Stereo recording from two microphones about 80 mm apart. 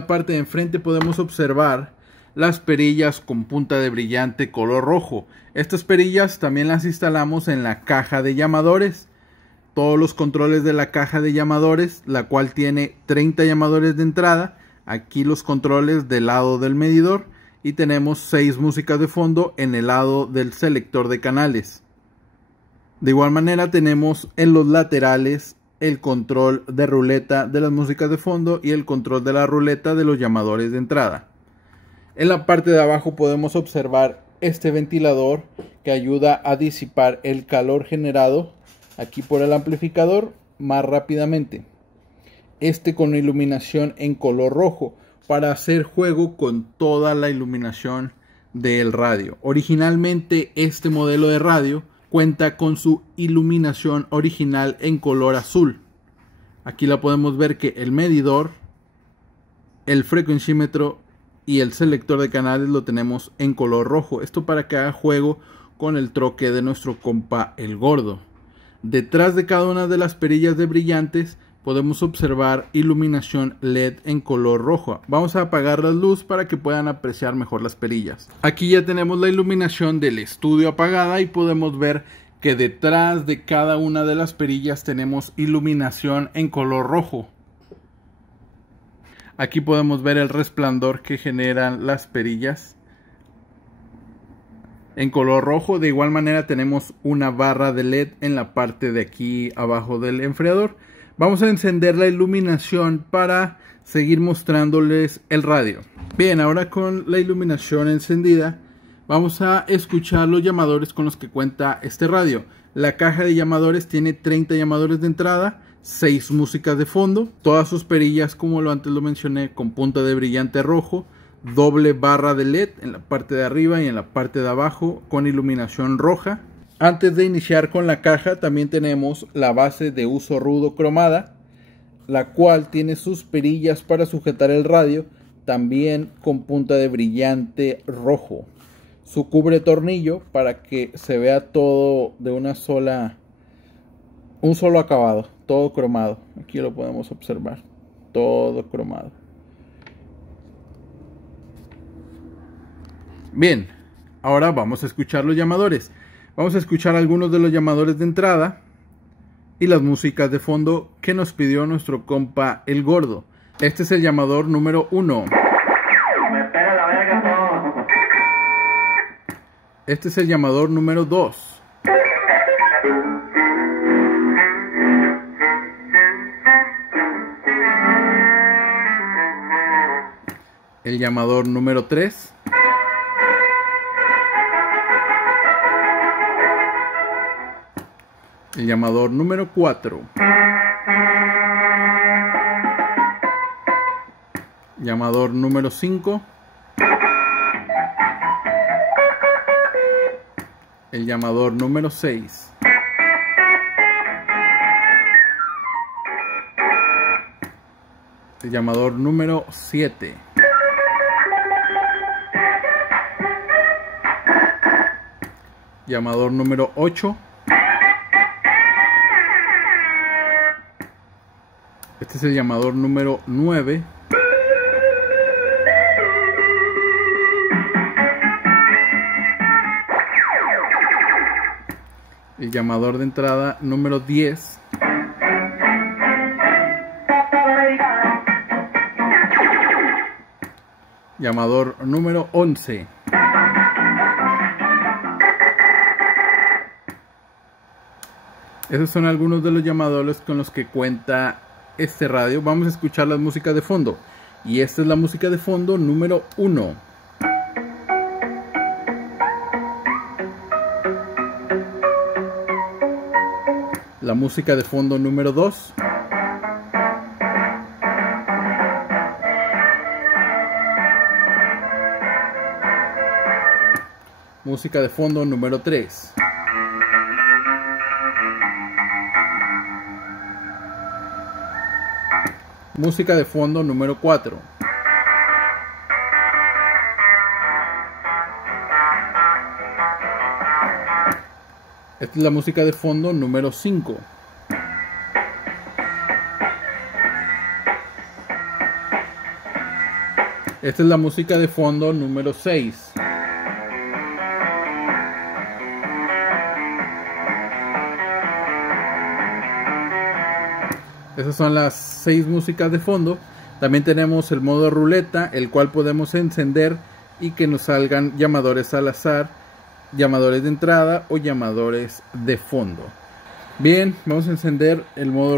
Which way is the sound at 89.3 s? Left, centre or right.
Left.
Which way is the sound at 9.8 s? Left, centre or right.
Left.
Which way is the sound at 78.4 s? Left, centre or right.
Left.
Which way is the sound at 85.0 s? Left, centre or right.
Right.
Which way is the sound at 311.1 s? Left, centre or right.
Left.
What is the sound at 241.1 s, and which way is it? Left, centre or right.
A man's voice, left.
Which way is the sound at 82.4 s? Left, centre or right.
Right.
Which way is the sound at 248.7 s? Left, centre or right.
Left.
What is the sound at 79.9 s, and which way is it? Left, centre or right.
Speech, centre.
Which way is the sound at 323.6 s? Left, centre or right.
Left.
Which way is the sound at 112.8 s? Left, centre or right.
Left.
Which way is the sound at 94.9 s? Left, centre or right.
Centre.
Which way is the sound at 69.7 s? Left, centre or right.
Left.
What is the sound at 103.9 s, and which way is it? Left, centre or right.
Speech, left.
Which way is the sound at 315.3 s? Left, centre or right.
Left.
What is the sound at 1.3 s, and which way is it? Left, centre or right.
Speech, left.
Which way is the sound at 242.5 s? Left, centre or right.
Left.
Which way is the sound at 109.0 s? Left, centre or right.
Left.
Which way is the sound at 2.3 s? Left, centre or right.
Centre.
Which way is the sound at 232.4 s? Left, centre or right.
Left.